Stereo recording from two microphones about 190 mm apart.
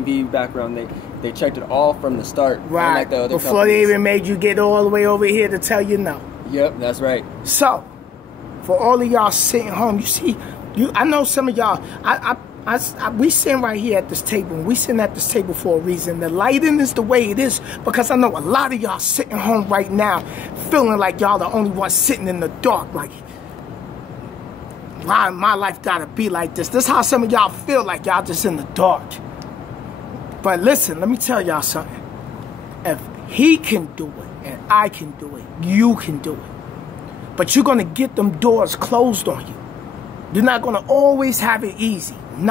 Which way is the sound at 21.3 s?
5° right (ahead or behind).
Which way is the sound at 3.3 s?
5° right (ahead or behind).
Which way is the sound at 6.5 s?
25° left (ahead or behind).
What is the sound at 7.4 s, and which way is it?
A man's voice, 10° right (ahead or behind).